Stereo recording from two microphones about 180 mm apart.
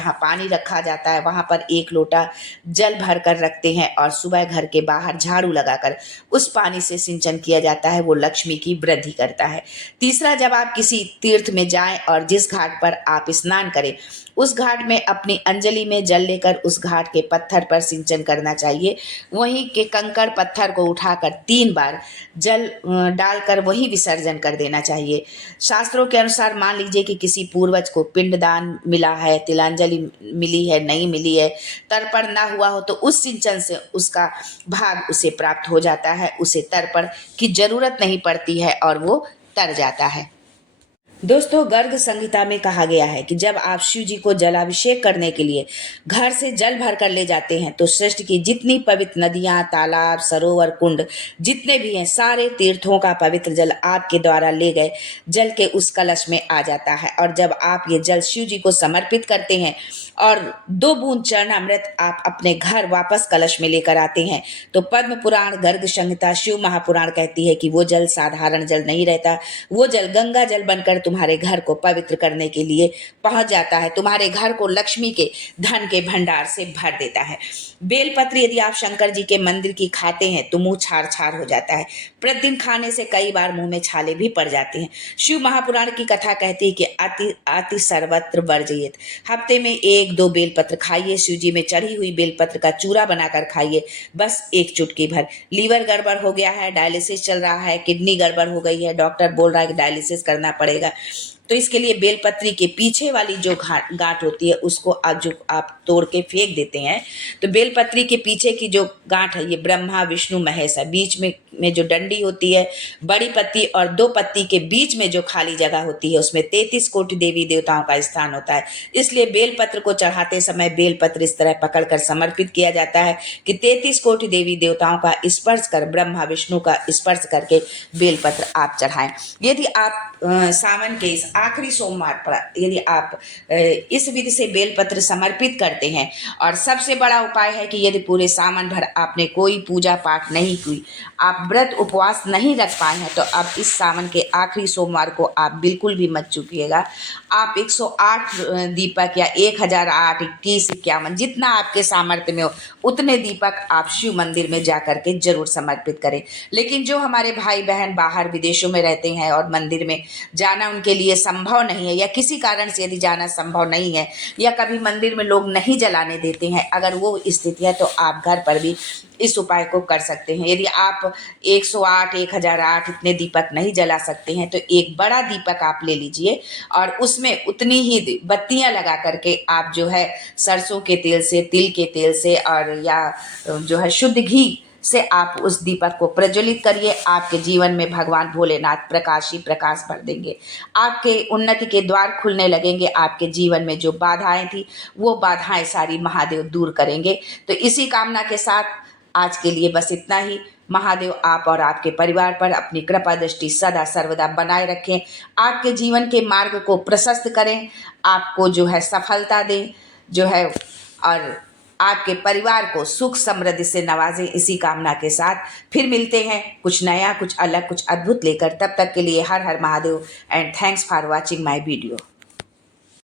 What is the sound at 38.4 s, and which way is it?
A woman's voice, 30° left (ahead or behind).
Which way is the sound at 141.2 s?
20° left (ahead or behind).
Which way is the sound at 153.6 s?
25° left (ahead or behind).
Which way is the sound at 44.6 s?
30° left (ahead or behind).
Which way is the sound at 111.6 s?
30° left (ahead or behind).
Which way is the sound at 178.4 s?
30° left (ahead or behind).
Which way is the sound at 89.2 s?
35° left (ahead or behind).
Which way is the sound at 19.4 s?
5° left (ahead or behind).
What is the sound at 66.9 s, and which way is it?
A woman's voice, 30° left (ahead or behind).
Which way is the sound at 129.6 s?
30° left (ahead or behind).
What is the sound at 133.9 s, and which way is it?
Speech, 35° left (ahead or behind).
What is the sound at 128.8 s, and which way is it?
Speech, 5° left (ahead or behind).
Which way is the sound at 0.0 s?
35° left (ahead or behind).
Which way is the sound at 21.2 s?
30° left (ahead or behind).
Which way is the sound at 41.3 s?
30° left (ahead or behind).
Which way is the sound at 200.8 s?
20° left (ahead or behind).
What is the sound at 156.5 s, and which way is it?
A woman's voice, 25° left (ahead or behind).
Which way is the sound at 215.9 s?
25° left (ahead or behind).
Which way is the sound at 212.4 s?
25° left (ahead or behind).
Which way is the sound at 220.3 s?
15° left (ahead or behind).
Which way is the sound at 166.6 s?
25° left (ahead or behind).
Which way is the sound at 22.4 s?
35° left (ahead or behind).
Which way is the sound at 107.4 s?
30° left (ahead or behind).